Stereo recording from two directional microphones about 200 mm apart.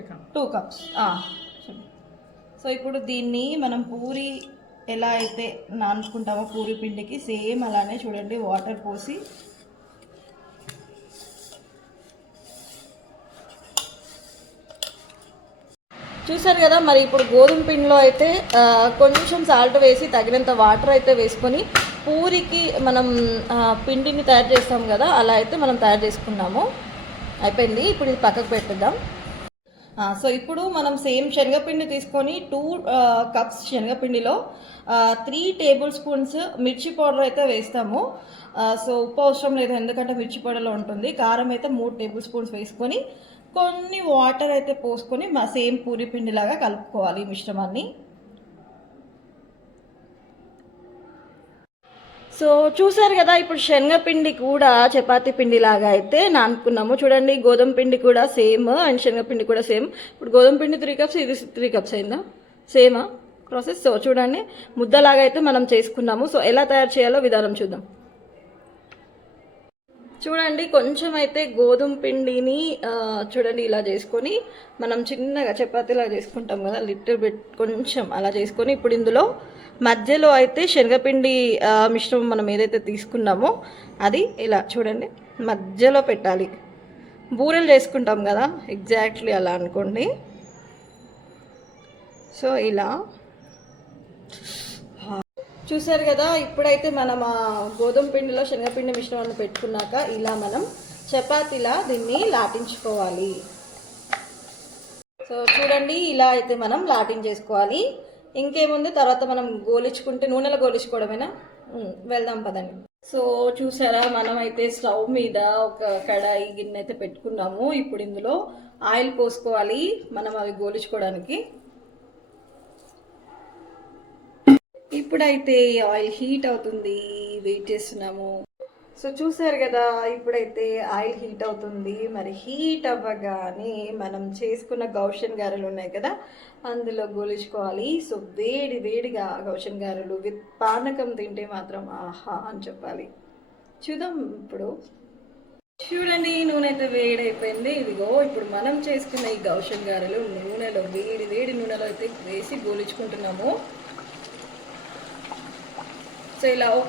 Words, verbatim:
Two cups. So ఇప్పుడు దీన్ని మనం పూరి ఎలా అయితే నానుకుంటామో పూరి పిండికి సేమ్ అలానే చూడండి వాటర్ పోసి చూసారు కదా. మరి ఇప్పుడు గోధుమ పిండిలో అయితే కొంచెం సాల్ట్ వేసి తగినంత వాటర్ అయితే వేసుకొని పూరికి మనం పిండిని తయారు చేస్తాం కదా అలా అయితే మనం తయారు చేసుకున్నాము. అయిపోయింది. ఇప్పుడు ఇది పక్కకు పెట్టేద్దాం. సో ఇప్పుడు మనం సేమ్ శనగపిండి తీసుకొని two cups శనగపిండిలో three table spoons మిర్చి పౌడర్ అయితే వేస్తాము. సో ఉప్పు అవసరం లేదు ఎందుకంటే మిర్చి పౌడర్లో ఉంటుంది. కారం అయితే మూడు టేబుల్ స్పూన్స్ వేసుకొని కొన్ని వాటర్ అయితే పోసుకొని మా సేమ్ పూరి పిండిలాగా కలుపుకోవాలి మిశ్రమాన్ని. సో చూసారు కదా ఇప్పుడు శనగపిండి కూడా చపాతీ పిండి లాగా అయితే నానుకున్నాము. చూడండి గోధుమ పిండి కూడా సేమ్ అండ్ శనగపిండి కూడా సేమ్. ఇప్పుడు గోధుమ పిండి త్రీ కప్స్ ఇది త్రీ కప్స్ అయిందా సేమా ప్రాసెస్. సో చూడండి ముద్దలాగా అయితే మనం చేసుకున్నాము. సో ఎలా తయారు చేయాలో విధానం చూద్దాం. చూడండి కొంచెం అయితే గోధుమ పిండిని చూడండి ఇలా చేసుకొని మనం చిన్నగా చపాతీలా చేసుకుంటాం కదా లిటిల్ బిట్ కొంచెం అలా చేసుకొని ఇప్పుడు ఇందులో మధ్యలో అయితే శనగపిండి మిశ్రమం మనం ఏదైతే తీసుకున్నామో అది ఇలా చూడండి మధ్యలో పెట్టాలి. బూరెలు చేసుకుంటాం కదా ఎగ్జాక్ట్లీ అలా అనుకోండి. సో ఇలా చూసారు కదా. ఇప్పుడైతే మనం గోధుమ పిండిలో శనగపిండి మిశ్రమాన్ని పెట్టుకున్నాక ఇలా మనం చపాతీలా దీన్ని లాటించుకోవాలి. సో చూడండి ఇలా అయితే మనం లాటించేసుకోవాలి. ఇంకేముంది తర్వాత మనం గోలించుకుంటే నూనెలో గోలించుకోవడమేనా. వెళ్దాం పదండి. సో చూసారా మనం అయితే స్టవ్ మీద ఒక కడాయి గిన్నె అయితే పెట్టుకున్నాము. ఇప్పుడు ఇందులో ఆయిల్ పోసుకోవాలి మనం అవి గోలించుకోవడానికి. ఇప్పుడైతే ఆయిల్ హీట్ అవుతుంది, వెయిట్ చేస్తున్నాము. సో చూసారు కదా ఇప్పుడైతే ఆయిల్ హీట్ అవుతుంది. మరి హీట్ అవ్వగానే మనం చేసుకున్న గౌషన్ గారెలు ఉన్నాయి కదా అందులో గోలించుకోవాలి. సో వేడి వేడిగా గౌషన్ గారెలు విత్ పానకం తింటే మాత్రం ఆహా అని చెప్పాలి. చూద్దాం. ఇప్పుడు చూడండి నూనె అయితే వేడి అయిపోయింది. ఇదిగో ఇప్పుడు మనం చేసుకున్న ఈ గౌషన్ గారెలు నూనెలో వేడి వేడి నూనెలో అయితే వేసి గోలించుకుంటున్నాము. సో ఇలా ఒక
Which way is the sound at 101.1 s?
20° left (ahead or behind).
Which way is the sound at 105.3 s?
25° left (ahead or behind).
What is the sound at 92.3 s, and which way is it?
Speech, 5° right (ahead or behind).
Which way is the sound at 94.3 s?
Centre (ahead or behind).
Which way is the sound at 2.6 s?
30° right (ahead or behind).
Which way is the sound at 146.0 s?
45° right (ahead or behind).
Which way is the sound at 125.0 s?
50° right (ahead or behind).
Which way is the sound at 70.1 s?
10° left (ahead or behind).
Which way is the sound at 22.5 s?
20° right (ahead or behind).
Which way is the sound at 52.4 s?
5° left (ahead or behind).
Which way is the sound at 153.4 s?
50° right (ahead or behind).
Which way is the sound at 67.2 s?
10° left (ahead or behind).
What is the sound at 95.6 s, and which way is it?
A woman's voice, 20° left (ahead or behind).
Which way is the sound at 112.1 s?
25° left (ahead or behind).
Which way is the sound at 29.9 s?
25° right (ahead or behind).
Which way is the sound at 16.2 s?
25° right (ahead or behind).